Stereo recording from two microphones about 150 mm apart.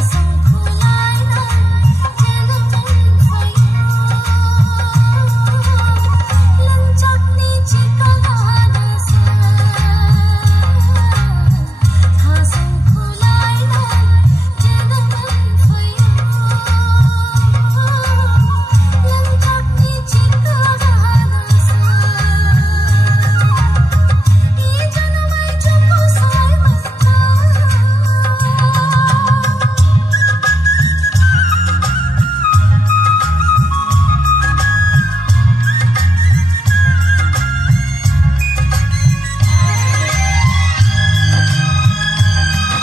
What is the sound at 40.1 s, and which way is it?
Music, centre (ahead or behind).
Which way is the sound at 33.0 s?
5° left (ahead or behind).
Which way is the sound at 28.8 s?
25° left (ahead or behind).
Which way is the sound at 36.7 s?
5° left (ahead or behind).